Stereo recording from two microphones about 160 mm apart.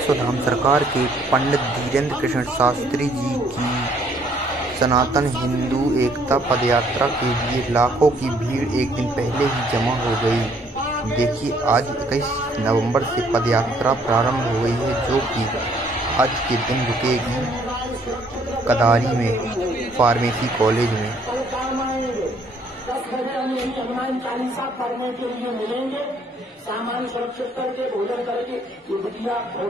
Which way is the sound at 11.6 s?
10° right (ahead or behind).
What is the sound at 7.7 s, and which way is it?
A man's voice, 10° right (ahead or behind).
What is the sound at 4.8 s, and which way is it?
Speech, 20° right (ahead or behind).